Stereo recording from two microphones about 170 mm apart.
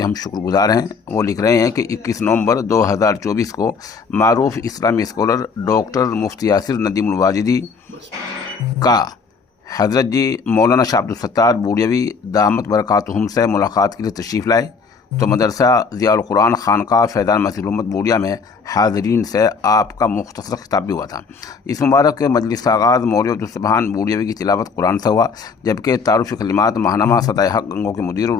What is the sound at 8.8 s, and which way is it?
Speech, 25° left (ahead or behind).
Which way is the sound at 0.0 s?
25° left (ahead or behind).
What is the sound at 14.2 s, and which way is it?
Speech, 20° left (ahead or behind).